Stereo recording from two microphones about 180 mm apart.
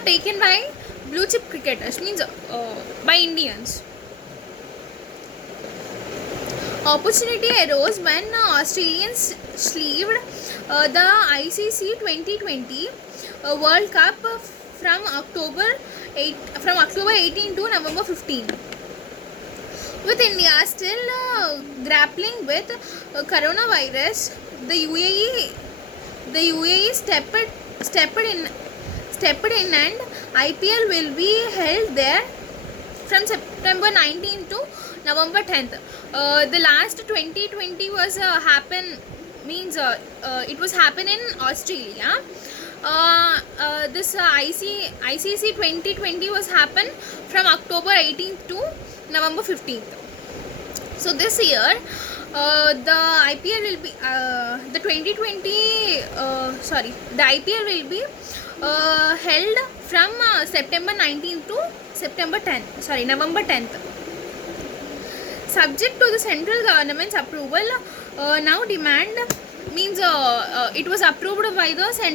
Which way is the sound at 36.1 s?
5° left (ahead or behind).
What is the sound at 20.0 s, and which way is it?
Speech, 15° left (ahead or behind).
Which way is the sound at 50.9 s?
10° left (ahead or behind).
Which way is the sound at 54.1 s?
15° left (ahead or behind).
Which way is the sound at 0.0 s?
10° left (ahead or behind).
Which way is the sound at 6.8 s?
15° left (ahead or behind).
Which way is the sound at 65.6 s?
15° left (ahead or behind).